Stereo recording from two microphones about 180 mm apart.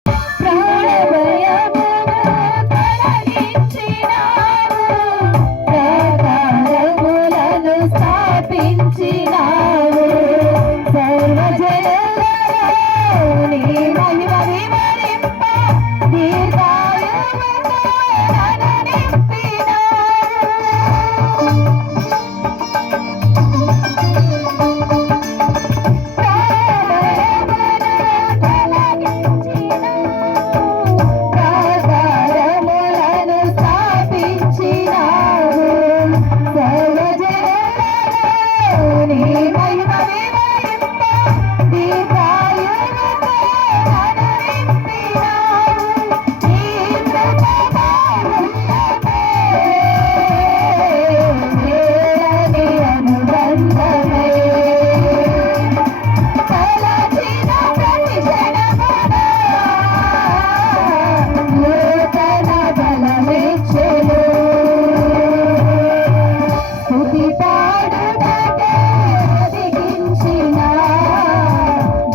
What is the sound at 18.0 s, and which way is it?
Music, 60° right (ahead or behind).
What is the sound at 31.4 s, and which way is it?
Music, 60° right (ahead or behind).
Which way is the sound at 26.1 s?
65° right (ahead or behind).